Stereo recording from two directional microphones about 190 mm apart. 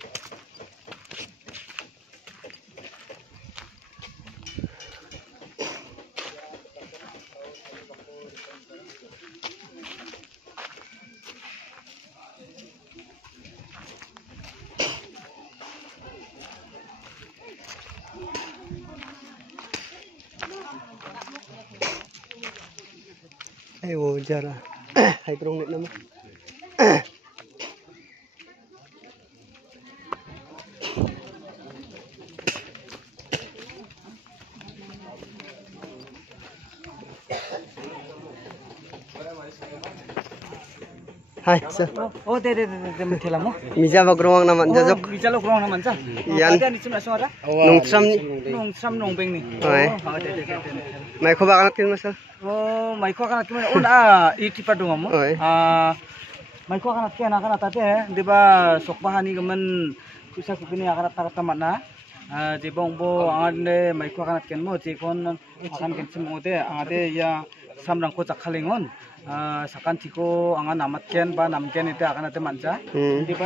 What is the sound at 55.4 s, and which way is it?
Speech, 5° right (ahead or behind).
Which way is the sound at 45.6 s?
20° right (ahead or behind).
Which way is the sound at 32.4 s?
45° right (ahead or behind).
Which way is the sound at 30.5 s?
30° right (ahead or behind).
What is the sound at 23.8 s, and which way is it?
Speech, 15° right (ahead or behind).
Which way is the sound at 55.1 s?
20° right (ahead or behind).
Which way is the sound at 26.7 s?
15° right (ahead or behind).